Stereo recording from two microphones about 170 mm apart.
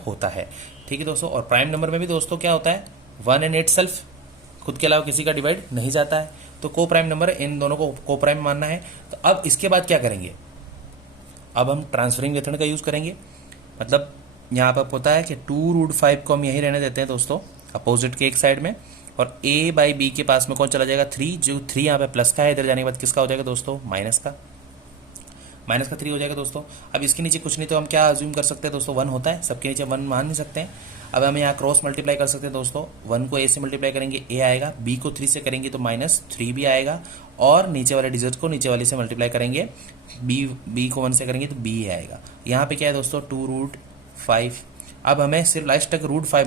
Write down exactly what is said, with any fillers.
होता है। ठीक है दोस्तों, और प्राइम नंबर में भी दोस्तों क्या होता है, वन एंड इट सेल्फ, खुद के अलावा किसी का डिवाइड नहीं जाता है, तो को प्राइम नंबर है, इन दोनों को को प्राइम मानना है। तो अब इसके बाद क्या करेंगे, अब हम ट्रांसफरिंग मेथड का यूज करेंगे। मतलब यहाँ पर पता है कि टू रूट फाइव को हम यही रहने देते हैं दोस्तों, अपोजिट के एक साइड में, और ए बाई बी के पास में कौन चला जाएगा, थ्री, जो थ्री यहाँ पे प्लस का है, इधर जाने के बाद किसका हो जाएगा दोस्तों, माइनस का, माइनस का थ्री हो जाएगा दोस्तों। अब इसके नीचे कुछ नहीं तो हम क्या अज्यूम कर सकते हैं दोस्तों, वन होता है, सबके नीचे वन मान नहीं सकते हैं। अब हम यहाँ क्रॉस मल्टीप्लाई कर सकते हैं दोस्तों, वन को ए से मल्टीप्लाई करेंगे ए आएगा, बी को थ्री से करेंगे तो माइनस थ्री भी आएगा, और नीचे वाले डिजिट को नीचे वाले से मल्टीप्लाई करेंगे, बी बी को वन से करेंगे तो बी आएगा। यहाँ पे क्या है दोस्तों, टू रूट फाइव। अब हमें सिर्फ लास्ट तक रूट फाइव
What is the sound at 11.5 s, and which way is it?
A man's voice, 40° right (ahead or behind).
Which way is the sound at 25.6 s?
50° right (ahead or behind).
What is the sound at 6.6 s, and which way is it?
Speech, 50° right (ahead or behind).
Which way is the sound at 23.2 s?
50° right (ahead or behind).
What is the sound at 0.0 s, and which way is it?
A man's voice, 40° right (ahead or behind).